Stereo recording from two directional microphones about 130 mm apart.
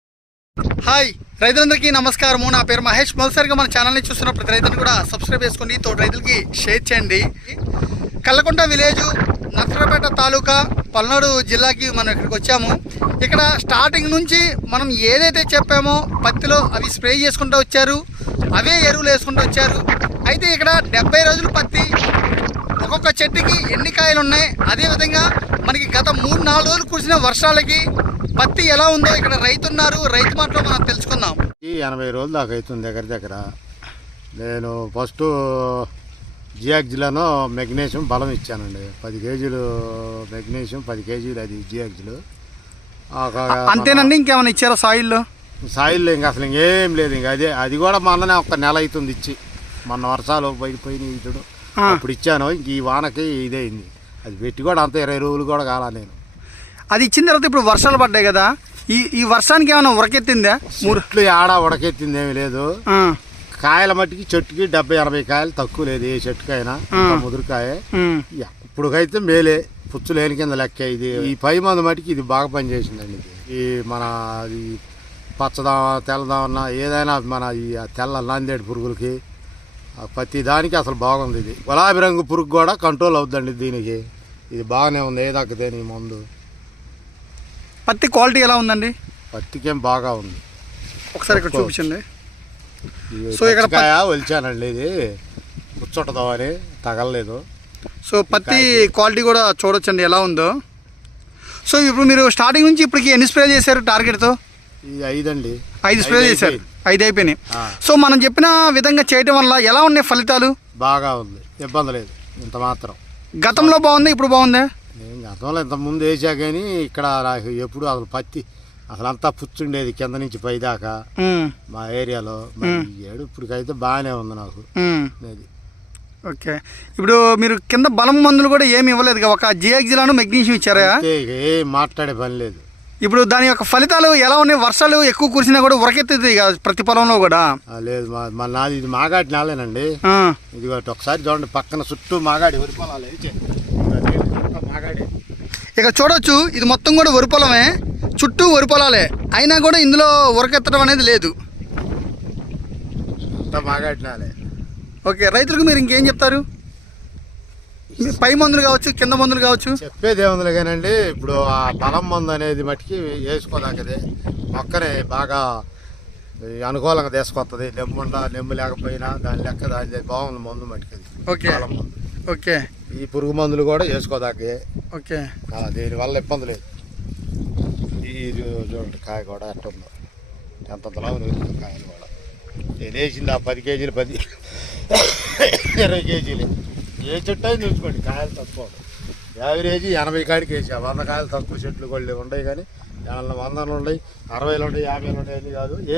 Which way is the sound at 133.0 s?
10° right (ahead or behind).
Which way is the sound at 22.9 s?
10° left (ahead or behind).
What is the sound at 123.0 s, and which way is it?
Speech, centre (ahead or behind).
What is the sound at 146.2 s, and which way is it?
Speech, 5° right (ahead or behind).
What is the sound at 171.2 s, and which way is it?
Speech, 10° right (ahead or behind).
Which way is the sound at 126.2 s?
15° right (ahead or behind).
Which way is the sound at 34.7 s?
Centre (ahead or behind).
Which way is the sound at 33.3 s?
5° right (ahead or behind).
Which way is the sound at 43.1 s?
Centre (ahead or behind).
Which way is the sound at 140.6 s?
Centre (ahead or behind).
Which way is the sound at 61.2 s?
10° left (ahead or behind).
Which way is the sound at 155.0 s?
15° right (ahead or behind).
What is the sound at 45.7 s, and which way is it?
Speech, 5° left (ahead or behind).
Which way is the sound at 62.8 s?
15° right (ahead or behind).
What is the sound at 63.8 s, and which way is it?
Speech, centre (ahead or behind).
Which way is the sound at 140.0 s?
15° right (ahead or behind).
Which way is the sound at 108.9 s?
10° right (ahead or behind).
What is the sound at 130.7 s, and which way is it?
A man's voice, 15° right (ahead or behind).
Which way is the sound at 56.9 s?
15° right (ahead or behind).